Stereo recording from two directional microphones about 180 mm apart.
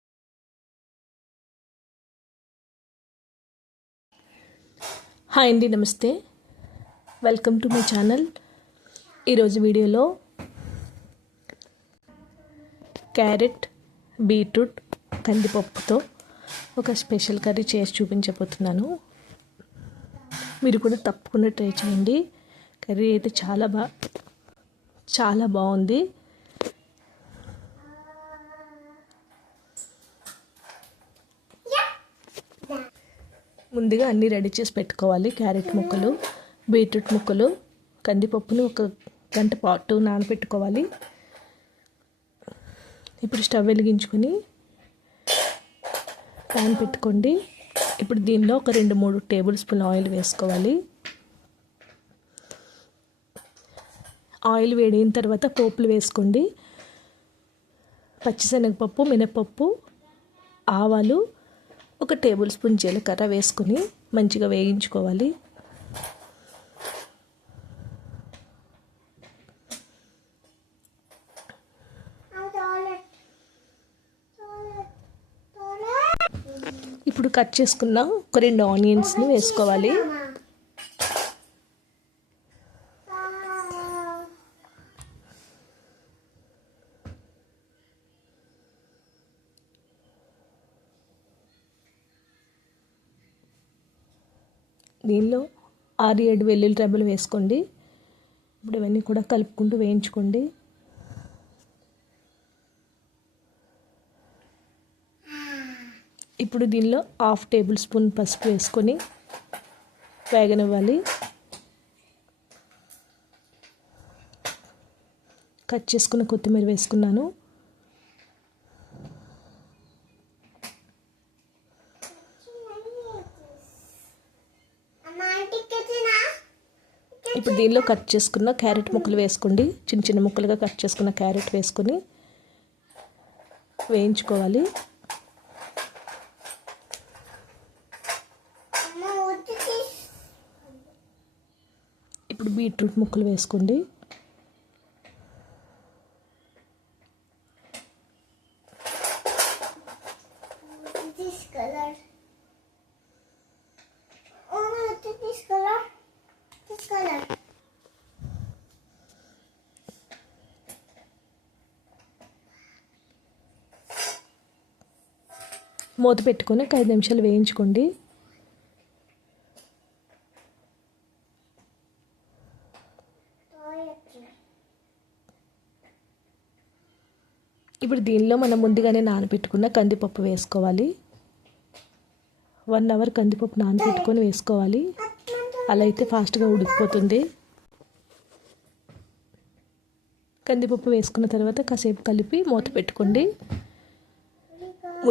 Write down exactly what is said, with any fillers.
Hi అండి, నమస్తే. Welcome to my channel. ఈరోజు వీడియోలో క్యారెట్, బీట్రూట్, కందిపప్పుతో ఒక స్పెషల్ కర్రీ చేసి చూపించబోతున్నాను. మీరు కూడా తప్పకుండా ట్రై చేయండి. కర్రీ అయితే చాలా బా చాలా బాగుంది. ముందుగా అన్నీ రెడీ చేసి పెట్టుకోవాలి. క్యారెట్ ముక్కలు, బీట్రూట్ ముక్కలు, కందిపప్పుని ఒక గంట పాటు నానబెట్టుకోవాలి. ఇప్పుడు స్టవ్ వెలిగించుకొని ప్యాన్ పెట్టుకోండి. ఇప్పుడు దీనిలో ఒక రెండు మూడు టేబుల్ స్పూన్ ఆయిల్ వేసుకోవాలి. ఆయిల్ వేడిన తర్వాత పోపులు వేసుకోండి. పచ్చిశనగపప్పు, మినపప్పు, ఆవాలు, ఒక టేబుల్ స్పూన్ జీలకర్ర వేసుకొని మంచిగా వేయించుకోవాలి. ఇప్పుడు కట్ చేసుకున్న ఒక రెండు ఆనియన్స్ని వేసుకోవాలి. దీనిలో ఆరు ఏడు వెల్లుల్లి రెబ్బలు వేసుకోండి. ఇప్పుడు ఇవన్నీ కూడా కలుపుకుంటూ వేయించుకోండి. ఇప్పుడు దీనిలో హాఫ్ టేబుల్ స్పూన్ పసుపు వేసుకొని వేగనివ్వాలి. కట్ చేసుకున్న కొత్తిమీర వేసుకున్నాను. ఇప్పుడు దీనిలో కట్ చేసుకున్న క్యారెట్ ముక్కలు వేసుకోండి. చిన్న చిన్న ముక్కలుగా కట్ చేసుకున్న క్యారెట్ వేసుకొని వేయించుకోవాలి. ఇప్పుడు బీట్రూట్ ముక్కలు వేసుకోండి. మూత పెట్టుకొని ఒక ఐదు నిమిషాలు వేయించుకోండి. ఇప్పుడు దీనిలో మనం ముందుగానే నానబెట్టుకున్న కందిపప్పు వేసుకోవాలి. వన్ అవర్ కందిపప్పు నానబెట్టుకొని వేసుకోవాలి. అలా అయితే ఫాస్ట్గా ఉడికిపోతుంది. కందిపప్పు వేసుకున్న తర్వాత కాసేపు కలిపి మూత పెట్టుకోండి.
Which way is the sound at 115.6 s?
30° left (ahead or behind).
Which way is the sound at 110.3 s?
35° left (ahead or behind).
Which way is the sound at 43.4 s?
25° left (ahead or behind).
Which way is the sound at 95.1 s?
25° left (ahead or behind).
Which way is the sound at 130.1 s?
30° left (ahead or behind).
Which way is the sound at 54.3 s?
25° left (ahead or behind).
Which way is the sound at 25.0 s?
25° left (ahead or behind).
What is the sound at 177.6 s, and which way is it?
A woman's voice, 30° left (ahead or behind).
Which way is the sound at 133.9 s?
25° left (ahead or behind).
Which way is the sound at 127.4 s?
30° left (ahead or behind).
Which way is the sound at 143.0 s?
25° left (ahead or behind).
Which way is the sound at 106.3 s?
30° left (ahead or behind).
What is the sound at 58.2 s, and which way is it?
Speech, 25° left (ahead or behind).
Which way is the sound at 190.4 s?
35° left (ahead or behind).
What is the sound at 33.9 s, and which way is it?
Speech, 20° left (ahead or behind).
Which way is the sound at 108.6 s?
30° left (ahead or behind).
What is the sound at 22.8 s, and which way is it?
Speech, 30° left (ahead or behind).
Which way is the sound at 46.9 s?
25° left (ahead or behind).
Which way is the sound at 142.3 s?
30° left (ahead or behind).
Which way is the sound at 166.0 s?
30° left (ahead or behind).